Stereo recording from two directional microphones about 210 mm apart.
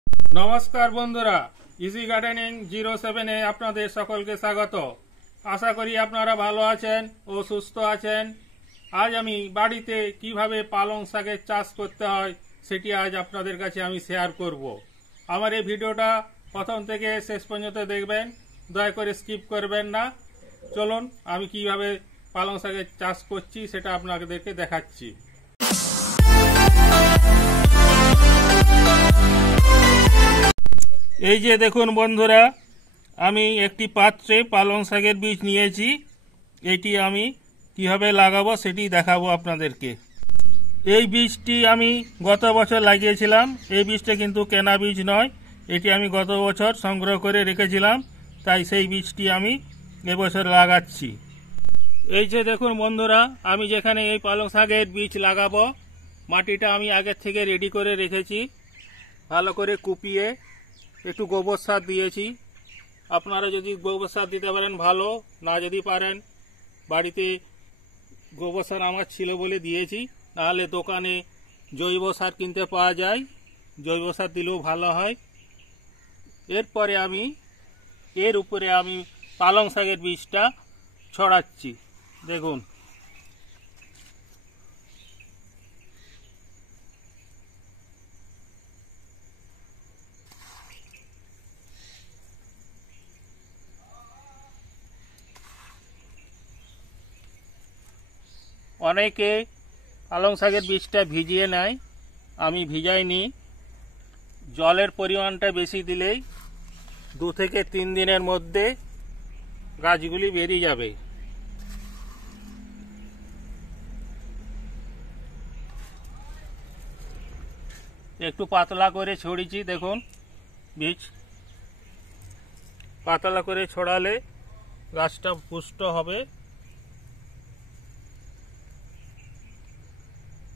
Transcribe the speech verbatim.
नमस्कार बंधुरा easy gardening zero seven ए आपनादेर सकलके स्वागत। आशा करी आपनारा भालो आछेन ओ सुस्थ आछेन। आज आमी बाड़ीते किभाबे पालंग शाकेर चाष करते हय सेटी आज आपनादेर काछे आमी शेयर करब। आमार एई भिडियोटा प्रथम थेके शेष पर्यन्त देखबेन, दया करे स्किप करबेन ना। चलुन आमी किभाबे पालंग शाकेर चाष करछि सेटा आपनादेरके देखाच्छि। এই যে দেখুন বন্ধুরা, আমি একটি পাত্রে পালং শাকের বীজ নিয়েছি। এটি আমি কিভাবে লাগাবো সেটি দেখাবো আপনাদেরকে। এই বীজটি আমি গত বছর লাগিয়েছিলাম। এই বীজটা কিন্তু কেনা বীজ নয়, এটি আমি গত বছর সংগ্রহ করে রেখেছিলাম, তাই সেই বীজটি আমি এবছর লাগাচ্ছি। এই যে দেখুন বন্ধুরা, আমি যেখানে এই পালং শাকের বীজ লাগাবো মাটিটা আমি আগের থেকে রেডি করে রেখেছি। ভালো করে কুপিয়ে একটু গোবর সার দিয়েছি। আপনারা যদি গোবর সার দিতে পারেন ভালো, না যদি পারেন বাড়িতে গোবর সার আমার ছিল বলে দিয়েছি, নাহলে দোকানে জৈব সার কিনতে পাওয়া যায়, জৈব সার দিলেও ভালো হয়। এরপরে আমি এর উপরে আমি পালং শাকের বীজটা ছড়াচ্ছি। দেখুন অনেকে পালং শাকের বীজটা ভিজিয়ে নেয়, আমি ভিজাইনি। জলের পরিমাণটা বেশি দিলেই দু থেকে তিন দিনের মধ্যে গাছগুলি বেরিয়ে যাবে। একটু পাতলা করে ছড়িয়েছি। দেখুন বীজ পাতলা করে ছড়ালে গাছটা পুষ্ট হবে।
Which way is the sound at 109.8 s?
10° left (ahead or behind).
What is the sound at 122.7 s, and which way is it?
Speech, 10° left (ahead or behind).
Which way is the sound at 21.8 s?
Centre (ahead or behind).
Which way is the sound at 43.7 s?
10° left (ahead or behind).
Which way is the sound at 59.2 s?
20° left (ahead or behind).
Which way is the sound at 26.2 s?
Centre (ahead or behind).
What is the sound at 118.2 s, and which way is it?
Speech, 5° right (ahead or behind).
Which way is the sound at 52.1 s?
30° left (ahead or behind).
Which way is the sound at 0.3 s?
Centre (ahead or behind).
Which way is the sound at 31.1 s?
5° left (ahead or behind).